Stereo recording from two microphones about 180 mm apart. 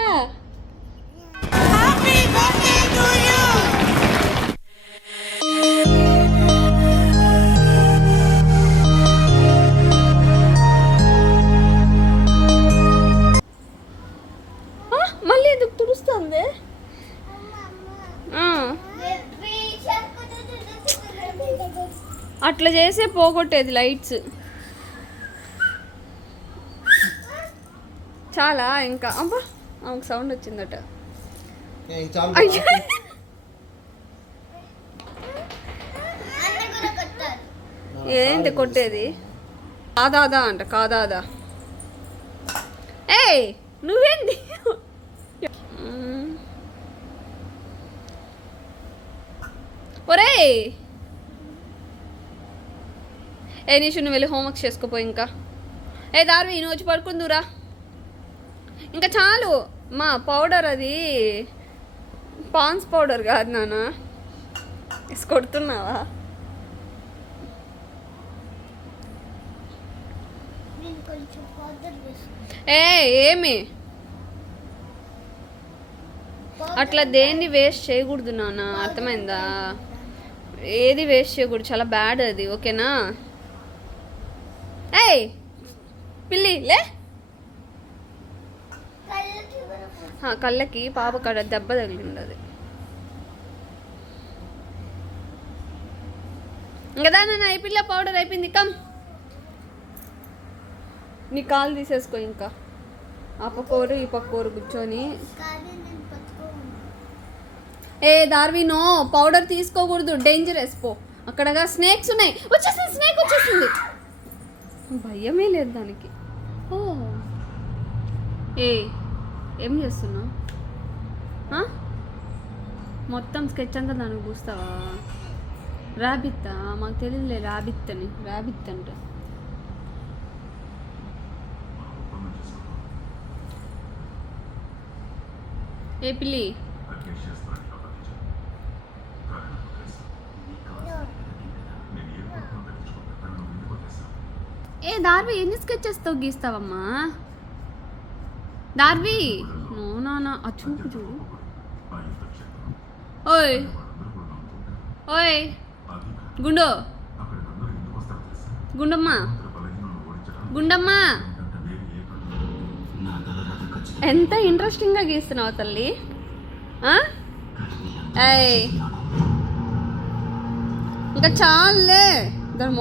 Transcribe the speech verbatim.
Happy birthday to you. మళ్ళీ ఎందుకు తుడుస్తుంది? అట్లా చేసే పోగొట్టేది లైట్స్. చాలా ఇంకా అబ్బా ఆమెకు సౌండ్ వచ్చిందట. ఏంటి కొట్టేది? కాదాదా అంట, కాదాదా. ఏయ్ నువ్వేంది? ఒరే ఏ నిషు నువ్వు వెళ్ళి హోంవర్క్ చేసుకోపోయి. ఇంకా ఏ దార్వి నువ్వు వచ్చి పడుకుందురా. ఇంకా చాలు మా పౌడర్, అది పాన్స్ పౌడర్ కాదు నాన్న. వేసి కొడుతున్నావా? ఏ ఏమి అట్లా దేన్ని వేస్ట్ చేయకూడదు నాన్న, అర్థమైందా? ఏది వేస్ట్ చేయకూడదు, చాలా బ్యాడ్ అది, ఓకేనా? ఏయ్ పిల్లి లే. కళ్ళకి పాప కాడ దెబ్బ తగిలింది అది. ఇంకా నాన్న అయిపోయిలా, పౌడర్ అయిపోయింది. కమ్ నీ కాలు తీసేసుకో. ఇంకా ఆ పక్కోరు ఈ పక్కోరు కూర్చొని. ఏ దార్వి నో, పౌడర్ తీసుకోకూడదు, డేంజరస్. పో, అక్కడగా స్నేక్స్ ఉన్నాయి. వచ్చేసింది, స్నేక్ వచ్చేసింది. భయమే లేదు దానికి. ఓ ఏ ఏం చేస్తున్నావు? మొత్తం స్కెచ్ అంతా దానికి పూస్తావా? ర్యాబిత్తా? మాకు తెలియదులే ర్యాబిత్ అని. ర్యాబిత్ అంటే ఏ పిల్లి? ఏ దార్వి ఎన్ని స్కెచెస్తో గీస్తావమ్మా? దార్వి నో నానా, ఆ చూపు చూడు. ఓయ్ ఓయ్ గుండు, గుండమ్మ, గుండమ్మ, ఎంత ఇంట్రెస్టింగ్గా గీస్తున్నావు తల్లి. ఇంకా చాలే.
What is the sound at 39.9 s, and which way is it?
A woman's voice, centre (ahead or behind).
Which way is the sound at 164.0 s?
10° left (ahead or behind).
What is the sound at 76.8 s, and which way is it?
A woman's voice, centre (ahead or behind).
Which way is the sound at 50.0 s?
Centre (ahead or behind).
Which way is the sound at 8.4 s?
Centre (ahead or behind).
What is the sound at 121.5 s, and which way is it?
A woman's voice, 10° right (ahead or behind).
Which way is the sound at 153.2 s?
Centre (ahead or behind).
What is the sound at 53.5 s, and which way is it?
A woman's voice, 5° left (ahead or behind).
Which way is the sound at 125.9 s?
10° right (ahead or behind).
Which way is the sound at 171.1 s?
10° left (ahead or behind).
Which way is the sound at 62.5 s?
5° left (ahead or behind).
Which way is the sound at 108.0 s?
15° right (ahead or behind).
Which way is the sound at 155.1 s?
Centre (ahead or behind).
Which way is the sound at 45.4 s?
5° left (ahead or behind).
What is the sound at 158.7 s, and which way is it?
Speech, 5° right (ahead or behind).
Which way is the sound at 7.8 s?
15° right (ahead or behind).